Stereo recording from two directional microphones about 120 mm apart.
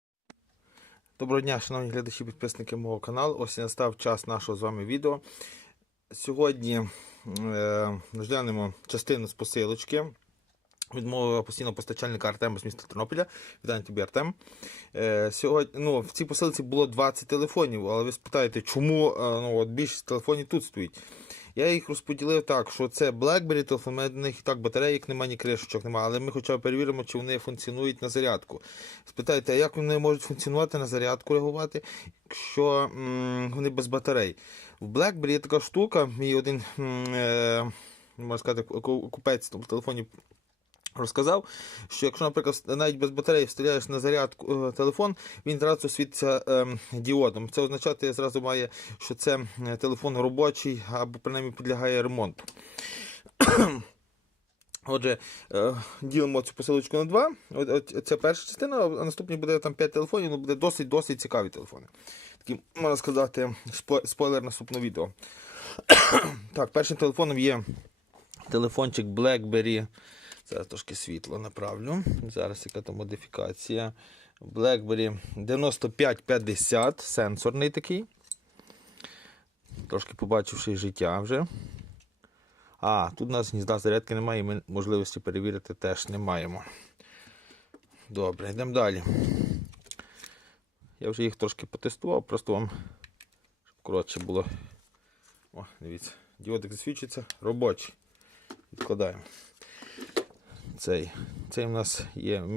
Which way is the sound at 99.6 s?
15° left (ahead or behind).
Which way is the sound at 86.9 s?
10° left (ahead or behind).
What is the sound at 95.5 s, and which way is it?
Speech, 20° left (ahead or behind).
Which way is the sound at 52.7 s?
5° left (ahead or behind).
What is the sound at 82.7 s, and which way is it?
Speech, 25° right (ahead or behind).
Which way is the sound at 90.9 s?
15° right (ahead or behind).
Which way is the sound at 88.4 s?
5° right (ahead or behind).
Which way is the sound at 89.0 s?
30° right (ahead or behind).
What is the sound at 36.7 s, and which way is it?
Speech, 15° left (ahead or behind).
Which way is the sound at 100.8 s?
20° right (ahead or behind).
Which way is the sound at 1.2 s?
15° left (ahead or behind).